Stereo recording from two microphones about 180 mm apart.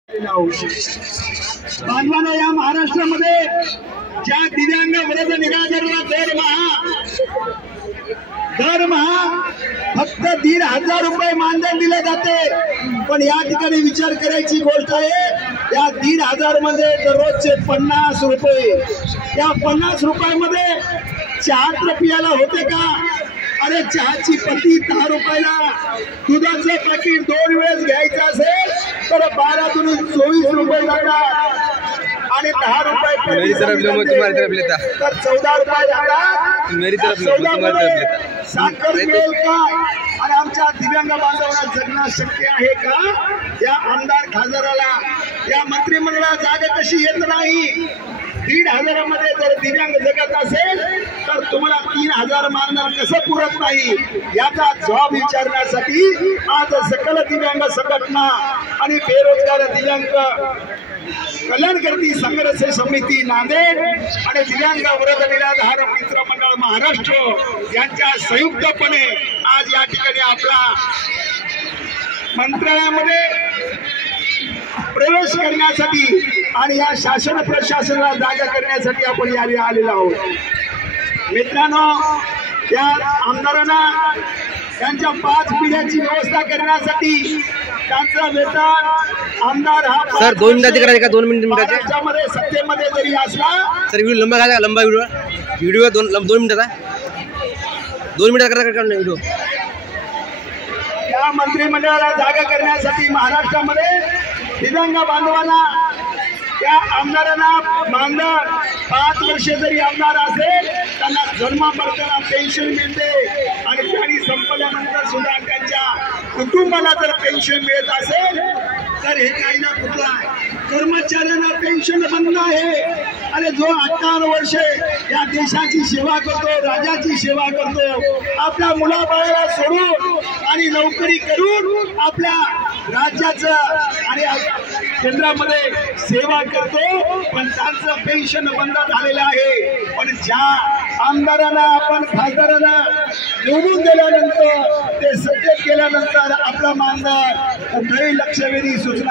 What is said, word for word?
बांधवांनो, या महाराष्ट्रामध्ये ज्या दिव्यांग वृद्ध निराधारांना दरमहा दरमहा फक्त दीड हजार रुपये मानधन दिले जाते, पण या ठिकाणी विचार करायची गोष्ट आहे, या दीड हजार मध्ये दररोजचे पन्नास रुपये, या पन्नास रुपयामध्ये चहा पियाला होते का? अरे चहाची पत्ती दहा रुपयाला, दुधाचं पाकिट दोन वेळेस घ्यायचं असेल तर बारा दोन चोवीस रुपये जातात आणि दहा रुपये तर चौदा रुपये जातात। साखर मिळेल का? आणि आमच्या दिव्यांग बांधवांना जगणं शक्य आहे का? या आमदार खासदाराला, या मंत्रिमंडळाला जागा कशी येत नाही? दीड हजारामध्ये जर दिव्यांग जगत असेल तर तुम्हाला तीन हजार मानधन कसं पुरत नाही? याचा जबाब विचारण्यासाठी आज सकल दिव्यांग संघटना आणि बेरोजगार दिव्यांग कल्याणकर्ती संघर्ष समिती नांदेड आणि दिव्यांग वृद्ध निराधार मित्र मंडळ महाराष्ट्र यांच्या संयुक्तपणे आज या ठिकाणी आपला मंत्रालयामध्ये प्रवेश करण्यासाठी आणि या शासन प्रशासनाला जागा करण्यासाठी आपण यावेळी आलेलो आहोत। मित्रांनो, या आमदारांना त्यांच्या पाच पिढ्यांची व्यवस्था करण्यासाठी त्यांचं वेतन आमदार हा सर दोन मिनिटाचे करायचे का? दोन मिनिटाचे त्याच्यामध्ये सत्तेमध्ये जरी असला सर व्हिडिओ लंबा का? लंबा व्हिडिओ व्हिडिओ दोन दोन मिनिटाचा दोन मिनिटाचा करा व्हिडिओ। या मंत्रिमंडळाला जागा करण्यासाठी महाराष्ट्रामध्ये दिव्यांग बांधवांना, या आमदारांना मानधन पाच वर्ष जरी आमदार असेल त्यांना जन्मापर्यंत पेन्शन मिळते आणि त्यांनी संपल्यानंतर सुद्धा त्यांच्या कुटुंबाला जर पेन्शन मिळत असेल तर हे कायदा कुठला आहे? कर्मचाऱ्यांना पेन्शन बंद आहे। आणि जो अठ्ठावन्न वर्षे या देशाची सेवा करतो, राजाची सेवा करतो, आपल्या मुलाबाळाला सोडून आणि नोकरी करून आपल्या राज्याचं आणि केंद्रामध्ये सेवा करतो, पण त्यांचं पेन्शन बंद झालेलं आहे। पण ज्या आमदारांना आपण खासदारांना निवडून दिल्यानंतर ते सत्तेत गेल्यानंतर आपला मानधन कुठेही लक्षवेधी सूचना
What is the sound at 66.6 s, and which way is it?
A man's voice, 80° left.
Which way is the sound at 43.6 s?
45° right (ahead or behind).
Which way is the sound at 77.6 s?
10° left (ahead or behind).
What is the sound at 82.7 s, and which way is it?
A man's voice, 15° right (ahead or behind).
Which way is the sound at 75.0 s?
50° left (ahead or behind).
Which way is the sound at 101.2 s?
5° right (ahead or behind).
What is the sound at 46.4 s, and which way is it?
A man's voice, 35° right (ahead or behind).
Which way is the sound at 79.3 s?
10° left (ahead or behind).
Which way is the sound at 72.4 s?
85° left.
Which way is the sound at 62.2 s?
45° left (ahead or behind).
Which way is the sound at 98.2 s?
5° right (ahead or behind).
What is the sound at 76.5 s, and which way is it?
A man's voice, 25° left (ahead or behind).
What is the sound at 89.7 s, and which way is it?
A man's voice, centre (ahead or behind).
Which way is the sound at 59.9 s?
30° left (ahead or behind).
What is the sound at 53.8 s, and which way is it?
A man's voice, centre (ahead or behind).